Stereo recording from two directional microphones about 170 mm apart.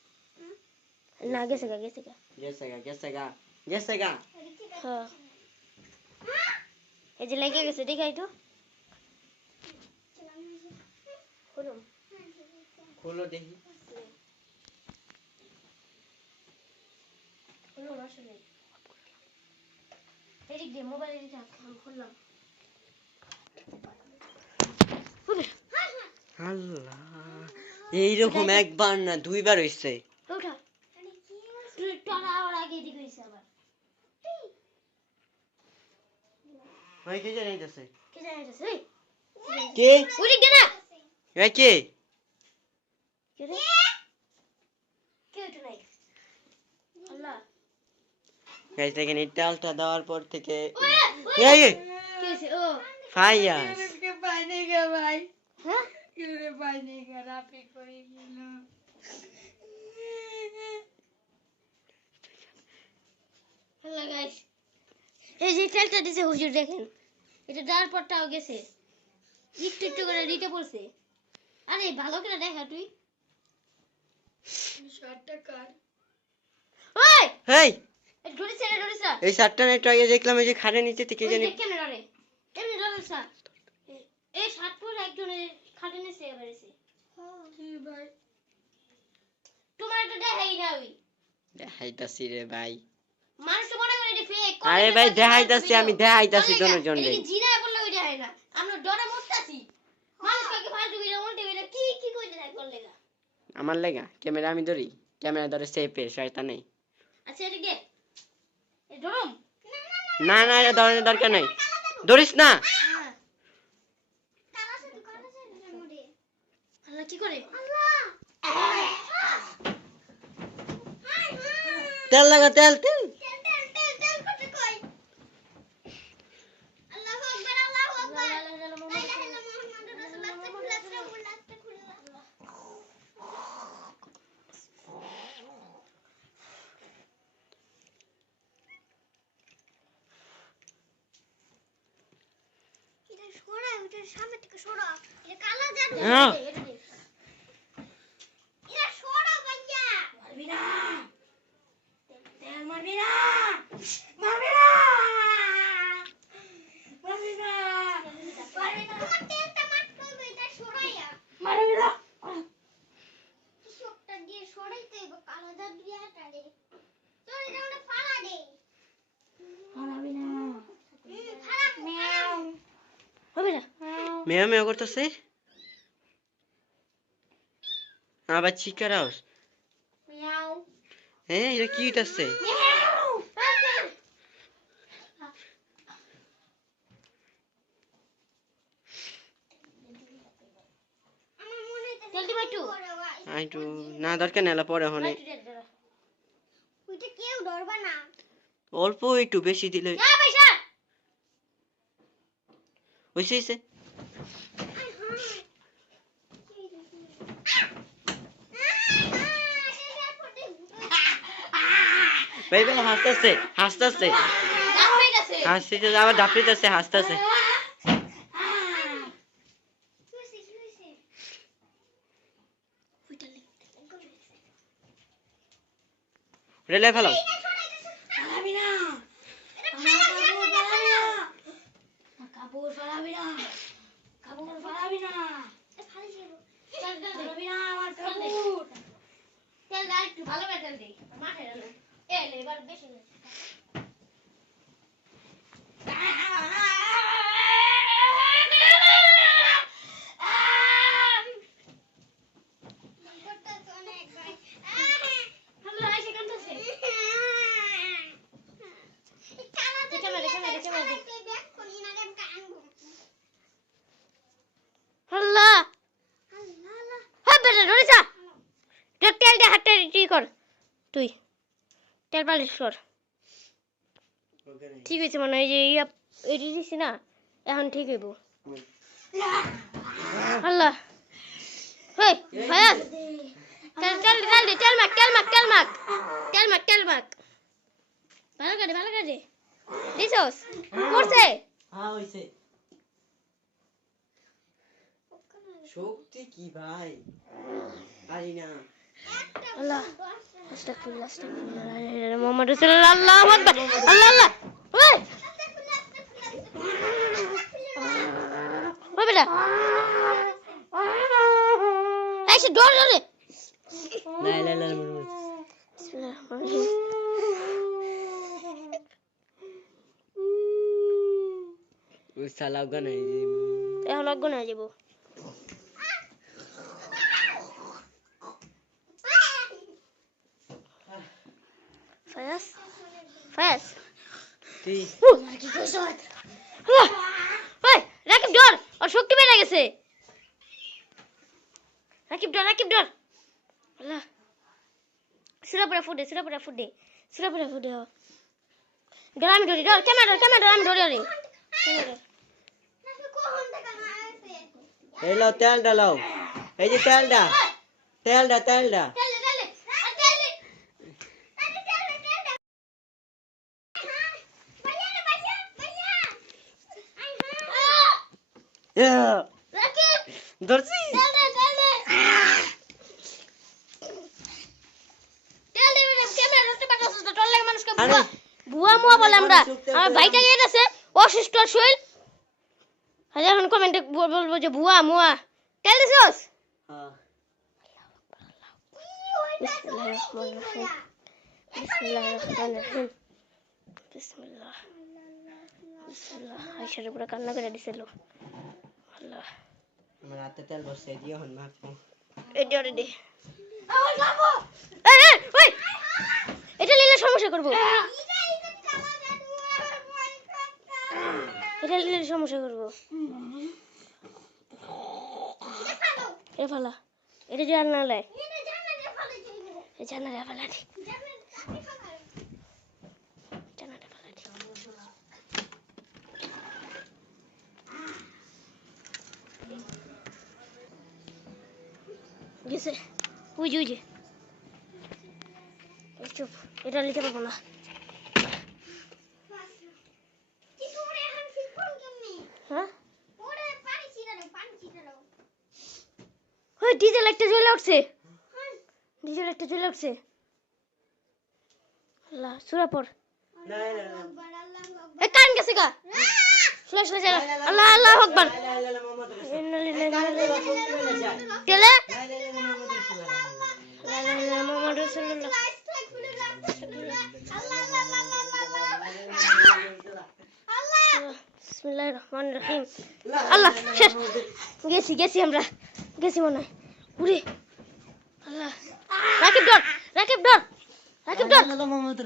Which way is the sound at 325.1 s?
20° left (ahead or behind).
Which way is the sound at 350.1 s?
15° left (ahead or behind).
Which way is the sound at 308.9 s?
5° left (ahead or behind).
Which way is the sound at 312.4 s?
30° right (ahead or behind).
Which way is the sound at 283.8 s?
Centre (ahead or behind).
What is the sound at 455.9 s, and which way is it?
Baby laughter, 55° right (ahead or behind).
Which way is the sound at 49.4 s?
30° right (ahead or behind).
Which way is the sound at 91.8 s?
20° right (ahead or behind).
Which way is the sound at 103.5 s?
10° right (ahead or behind).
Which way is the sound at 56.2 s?
90° right.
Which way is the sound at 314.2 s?
50° left (ahead or behind).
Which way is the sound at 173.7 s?
5° right (ahead or behind).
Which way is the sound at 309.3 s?
20° right (ahead or behind).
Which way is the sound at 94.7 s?
5° right (ahead or behind).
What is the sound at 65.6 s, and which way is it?
A woman's voice, 60° right (ahead or behind).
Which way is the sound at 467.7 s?
10° right (ahead or behind).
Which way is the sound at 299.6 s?
20° left (ahead or behind).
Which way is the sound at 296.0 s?
30° right (ahead or behind).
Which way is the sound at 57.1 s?
15° right (ahead or behind).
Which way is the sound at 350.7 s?
Centre (ahead or behind).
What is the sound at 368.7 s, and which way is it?
Speech, 15° right (ahead or behind).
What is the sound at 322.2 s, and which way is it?
A man's voice, 55° left (ahead or behind).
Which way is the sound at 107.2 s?
90° right.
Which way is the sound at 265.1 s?
10° right (ahead or behind).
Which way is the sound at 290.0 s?
10° left (ahead or behind).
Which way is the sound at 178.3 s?
Centre (ahead or behind).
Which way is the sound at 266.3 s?
90° right.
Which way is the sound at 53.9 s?
10° right (ahead or behind).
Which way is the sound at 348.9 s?
25° right (ahead or behind).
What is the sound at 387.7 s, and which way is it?
Whispering, 20° left (ahead or behind).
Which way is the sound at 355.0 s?
40° left (ahead or behind).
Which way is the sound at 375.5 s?
45° left (ahead or behind).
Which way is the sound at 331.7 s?
15° right (ahead or behind).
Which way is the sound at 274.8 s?
20° right (ahead or behind).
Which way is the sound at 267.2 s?
20° right (ahead or behind).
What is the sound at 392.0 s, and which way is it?
A child's voice, 25° left (ahead or behind).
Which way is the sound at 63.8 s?
50° right (ahead or behind).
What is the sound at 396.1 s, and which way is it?
Speech, 15° right (ahead or behind).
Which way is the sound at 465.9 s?
25° right (ahead or behind).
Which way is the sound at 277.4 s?
25° left (ahead or behind).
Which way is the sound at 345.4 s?
15° right (ahead or behind).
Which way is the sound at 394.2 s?
10° right (ahead or behind).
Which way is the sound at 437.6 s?
5° right (ahead or behind).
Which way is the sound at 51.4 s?
20° right (ahead or behind).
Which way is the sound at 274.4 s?
5° right (ahead or behind).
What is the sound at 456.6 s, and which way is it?
A child's voice, 20° right (ahead or behind).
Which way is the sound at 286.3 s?
60° right (ahead or behind).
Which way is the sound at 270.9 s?
35° right (ahead or behind).